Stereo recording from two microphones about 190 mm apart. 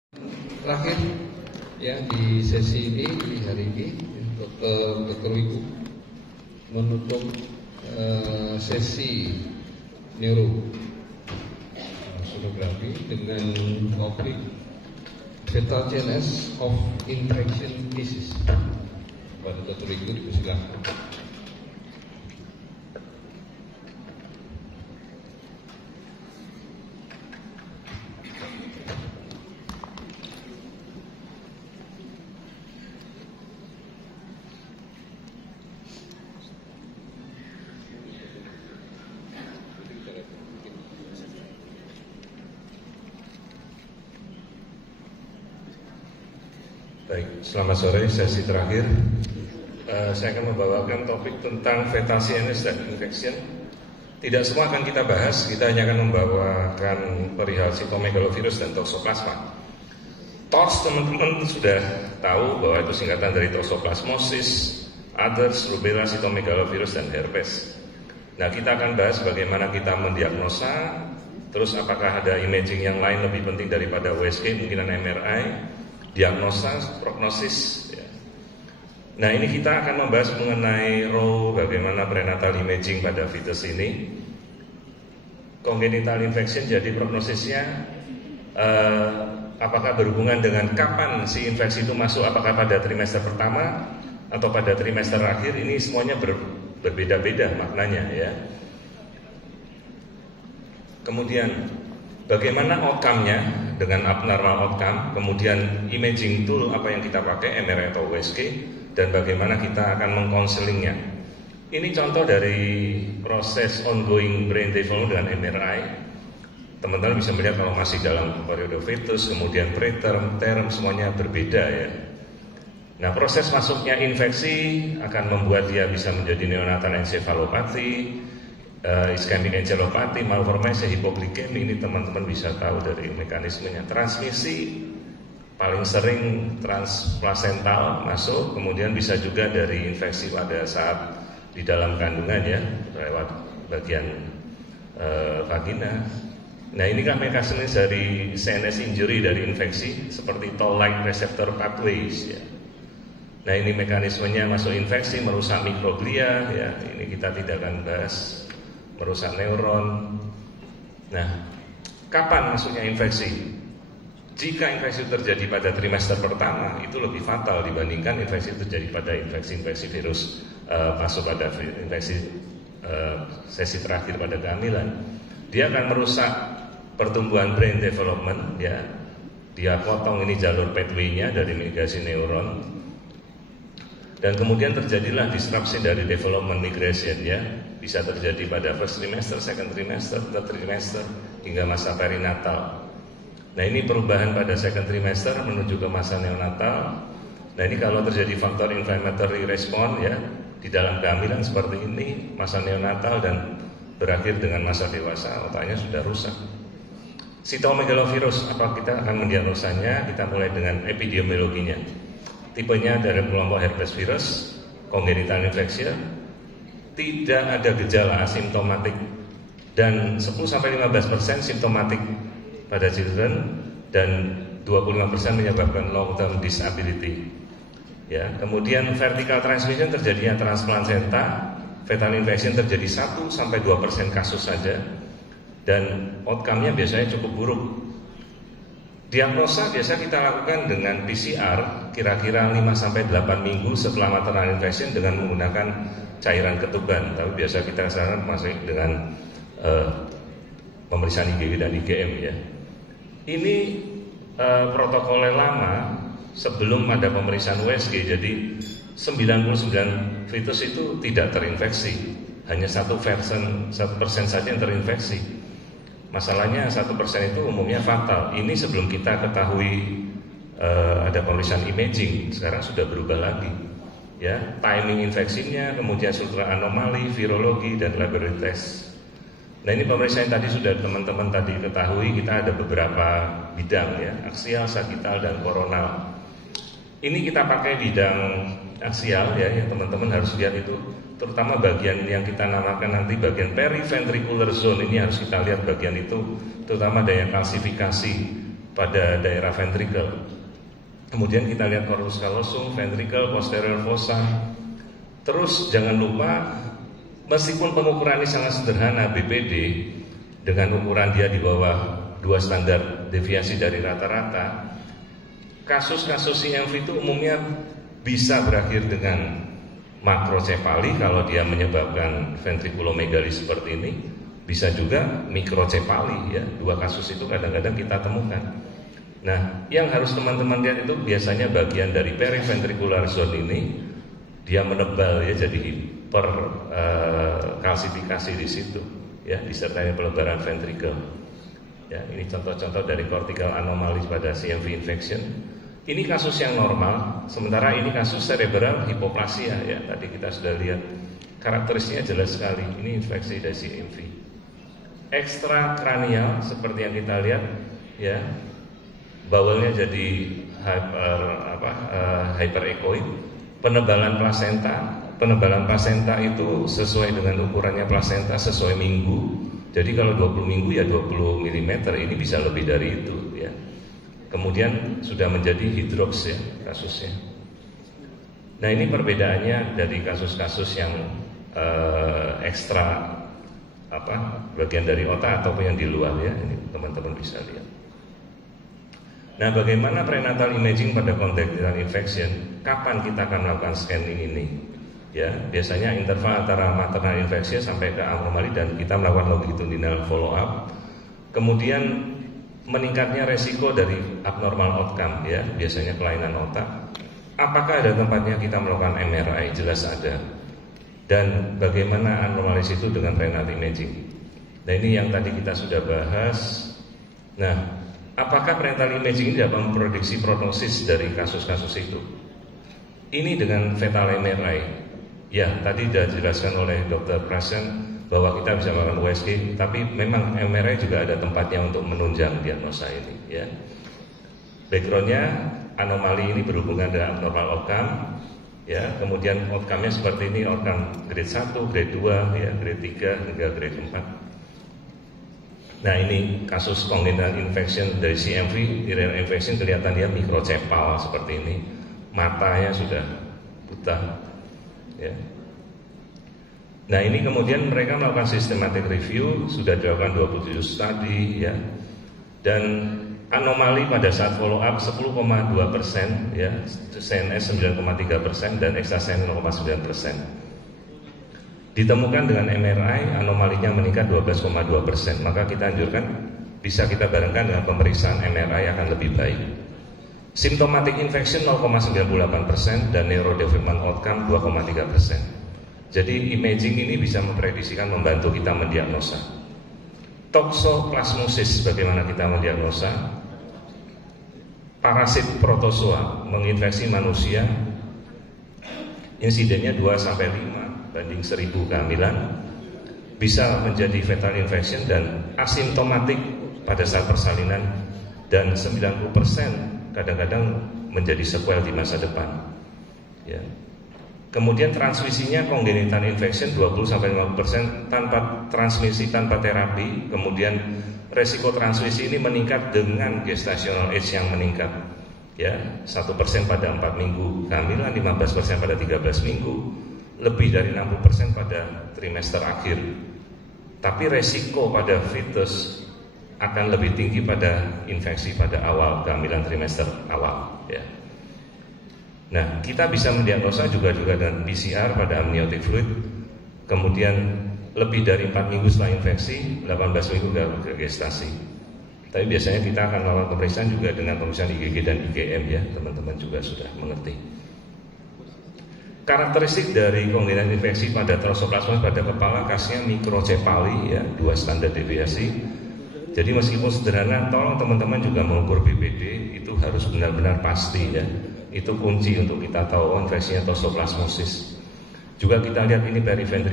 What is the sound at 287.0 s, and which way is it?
A man's voice, 55° left (ahead or behind).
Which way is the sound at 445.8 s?
55° left (ahead or behind).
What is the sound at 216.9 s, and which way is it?
A man's voice, 55° left (ahead or behind).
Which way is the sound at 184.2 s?
55° left (ahead or behind).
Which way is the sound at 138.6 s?
55° left (ahead or behind).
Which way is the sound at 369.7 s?
55° left (ahead or behind).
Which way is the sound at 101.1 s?
55° left (ahead or behind).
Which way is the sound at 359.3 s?
55° left (ahead or behind).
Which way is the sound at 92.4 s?
55° left (ahead or behind).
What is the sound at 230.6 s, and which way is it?
A man's voice, 55° left (ahead or behind).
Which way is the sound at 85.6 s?
55° left (ahead or behind).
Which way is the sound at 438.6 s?
55° left (ahead or behind).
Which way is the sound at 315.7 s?
55° left (ahead or behind).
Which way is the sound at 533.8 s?
55° left (ahead or behind).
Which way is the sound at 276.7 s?
55° left (ahead or behind).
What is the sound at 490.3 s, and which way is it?
A man's voice, 55° left (ahead or behind).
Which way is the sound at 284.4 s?
55° left (ahead or behind).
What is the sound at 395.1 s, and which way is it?
A man's voice, 55° left (ahead or behind).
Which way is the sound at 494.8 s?
55° left (ahead or behind).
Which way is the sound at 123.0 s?
55° left (ahead or behind).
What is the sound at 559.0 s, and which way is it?
A man's voice, 55° left (ahead or behind).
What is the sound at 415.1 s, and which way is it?
A man's voice, 55° left (ahead or behind).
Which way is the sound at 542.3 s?
55° left (ahead or behind).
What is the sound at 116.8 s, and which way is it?
A man's voice, 55° left (ahead or behind).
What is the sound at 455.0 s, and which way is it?
A man's voice, 55° left (ahead or behind).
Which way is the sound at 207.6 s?
55° left (ahead or behind).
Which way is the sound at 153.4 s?
55° left (ahead or behind).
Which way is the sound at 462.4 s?
55° left (ahead or behind).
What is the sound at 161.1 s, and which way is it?
Speech, 55° left (ahead or behind).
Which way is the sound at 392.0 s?
55° left (ahead or behind).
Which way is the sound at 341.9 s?
55° left (ahead or behind).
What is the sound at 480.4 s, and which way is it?
A man's voice, 55° left (ahead or behind).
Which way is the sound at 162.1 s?
55° left (ahead or behind).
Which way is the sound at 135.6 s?
55° left (ahead or behind).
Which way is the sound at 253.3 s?
55° left (ahead or behind).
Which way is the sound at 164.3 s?
55° left (ahead or behind).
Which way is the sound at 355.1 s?
55° left (ahead or behind).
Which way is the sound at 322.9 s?
55° left (ahead or behind).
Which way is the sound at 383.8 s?
55° left (ahead or behind).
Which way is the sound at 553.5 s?
55° left (ahead or behind).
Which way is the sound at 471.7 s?
55° left (ahead or behind).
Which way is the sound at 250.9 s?
55° left (ahead or behind).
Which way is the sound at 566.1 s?
55° left (ahead or behind).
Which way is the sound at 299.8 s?
55° left (ahead or behind).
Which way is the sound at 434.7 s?
55° left (ahead or behind).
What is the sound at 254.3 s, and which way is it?
A man's voice, 55° left (ahead or behind).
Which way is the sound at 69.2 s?
55° left (ahead or behind).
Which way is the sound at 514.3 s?
55° left (ahead or behind).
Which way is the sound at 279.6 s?
55° left (ahead or behind).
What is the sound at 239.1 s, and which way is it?
A man's voice, 55° left (ahead or behind).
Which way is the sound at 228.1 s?
55° left (ahead or behind).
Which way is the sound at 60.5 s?
55° left (ahead or behind).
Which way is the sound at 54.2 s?
55° left (ahead or behind).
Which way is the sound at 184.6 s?
55° left (ahead or behind).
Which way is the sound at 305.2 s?
55° left (ahead or behind).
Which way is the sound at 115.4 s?
55° left (ahead or behind).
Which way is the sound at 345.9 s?
55° left (ahead or behind).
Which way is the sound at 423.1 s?
55° left (ahead or behind).